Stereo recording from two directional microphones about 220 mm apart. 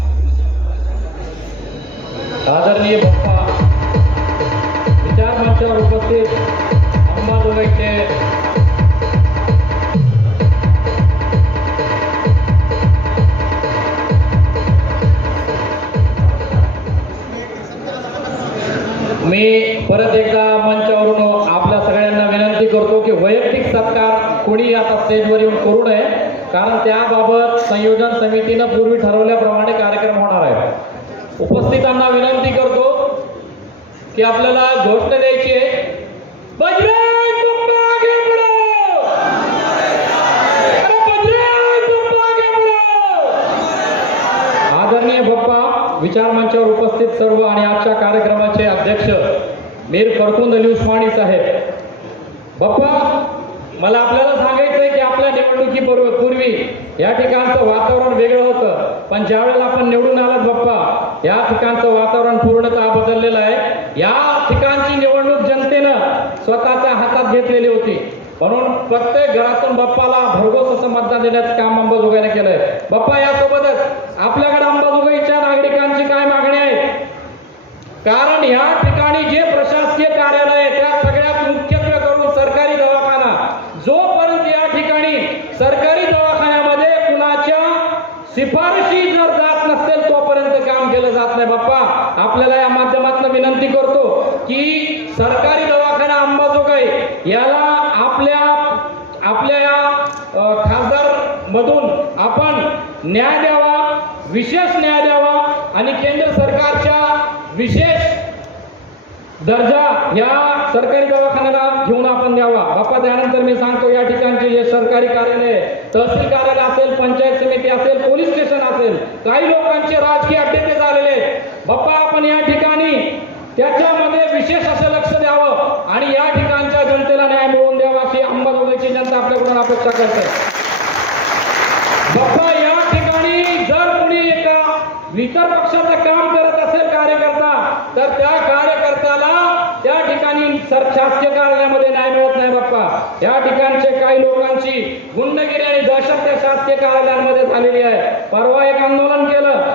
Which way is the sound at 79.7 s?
50° right (ahead or behind).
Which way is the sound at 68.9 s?
50° right (ahead or behind).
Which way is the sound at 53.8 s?
50° right (ahead or behind).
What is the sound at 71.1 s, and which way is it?
A man's voice, 50° right (ahead or behind).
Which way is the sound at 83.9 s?
55° right (ahead or behind).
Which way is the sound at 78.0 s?
50° right (ahead or behind).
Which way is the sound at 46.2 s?
50° right (ahead or behind).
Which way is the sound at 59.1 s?
50° right (ahead or behind).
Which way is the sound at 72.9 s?
50° right (ahead or behind).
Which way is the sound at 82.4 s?
50° right (ahead or behind).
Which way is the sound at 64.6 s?
50° right (ahead or behind).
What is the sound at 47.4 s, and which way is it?
A man's voice, 50° right (ahead or behind).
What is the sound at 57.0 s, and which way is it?
A man's voice, 50° right (ahead or behind).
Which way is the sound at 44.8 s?
50° right (ahead or behind).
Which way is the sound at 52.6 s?
50° right (ahead or behind).